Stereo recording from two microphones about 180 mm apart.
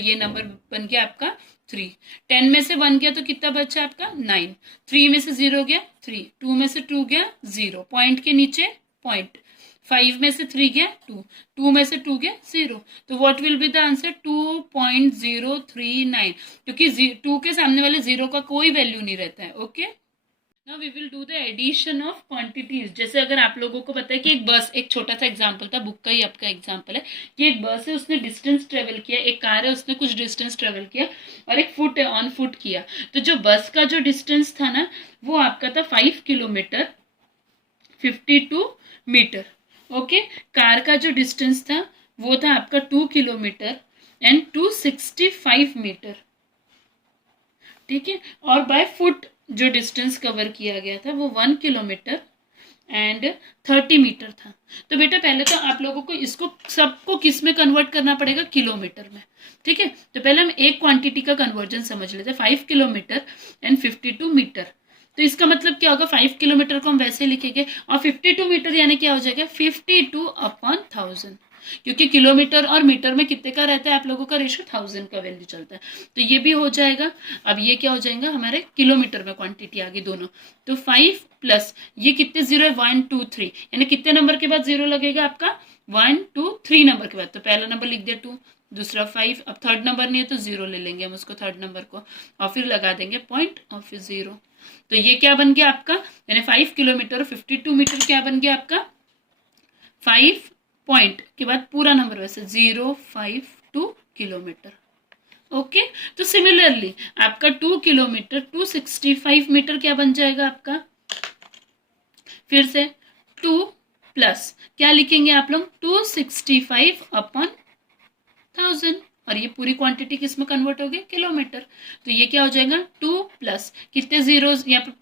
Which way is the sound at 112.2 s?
50° right (ahead or behind).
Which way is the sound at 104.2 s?
50° right (ahead or behind).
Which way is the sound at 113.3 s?
50° right (ahead or behind).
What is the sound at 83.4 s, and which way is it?
Speech, 45° right (ahead or behind).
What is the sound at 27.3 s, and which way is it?
A woman's voice, 75° right (ahead or behind).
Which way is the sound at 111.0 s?
35° right (ahead or behind).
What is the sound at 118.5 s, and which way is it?
A woman's voice, 50° right (ahead or behind).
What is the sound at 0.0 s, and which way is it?
A woman's voice, 60° right (ahead or behind).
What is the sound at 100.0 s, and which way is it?
Speech, 45° right (ahead or behind).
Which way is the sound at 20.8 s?
55° right (ahead or behind).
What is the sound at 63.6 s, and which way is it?
Speech, 55° right (ahead or behind).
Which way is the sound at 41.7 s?
60° right (ahead or behind).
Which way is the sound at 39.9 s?
55° right (ahead or behind).